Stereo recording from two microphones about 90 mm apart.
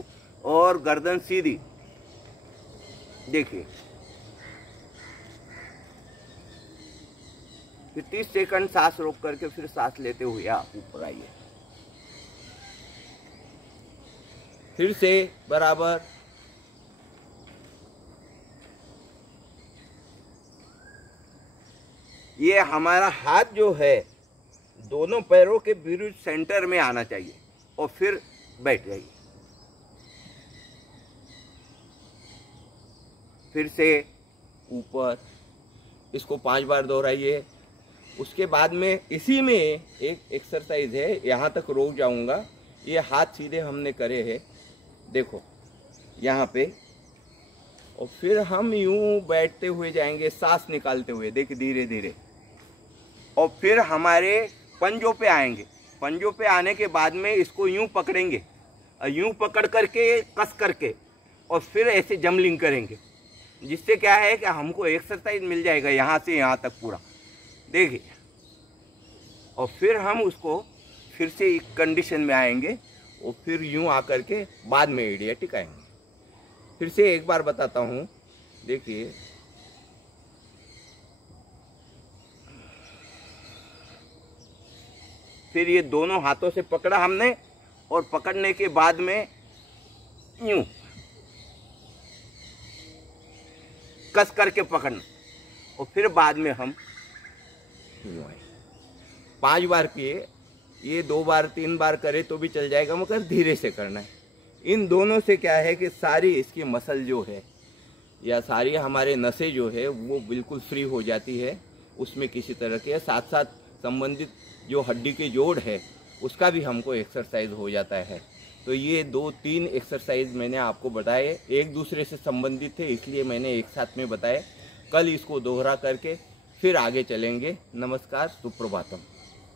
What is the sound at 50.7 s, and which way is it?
Speech, 60° left (ahead or behind).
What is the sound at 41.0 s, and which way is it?
Speech, 60° left (ahead or behind).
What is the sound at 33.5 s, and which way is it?
Speech, 20° left (ahead or behind).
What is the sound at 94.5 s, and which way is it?
A man's voice, 15° left (ahead or behind).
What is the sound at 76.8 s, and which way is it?
Speech, 50° left (ahead or behind).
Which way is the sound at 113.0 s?
70° left (ahead or behind).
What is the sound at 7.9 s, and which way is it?
Speech, 30° left (ahead or behind).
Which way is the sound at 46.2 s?
55° left (ahead or behind).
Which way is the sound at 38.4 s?
85° left.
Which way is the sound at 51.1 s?
50° left (ahead or behind).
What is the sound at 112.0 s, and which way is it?
Speech, 80° left.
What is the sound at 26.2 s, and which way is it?
Speech, 5° left (ahead or behind).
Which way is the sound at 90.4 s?
5° left (ahead or behind).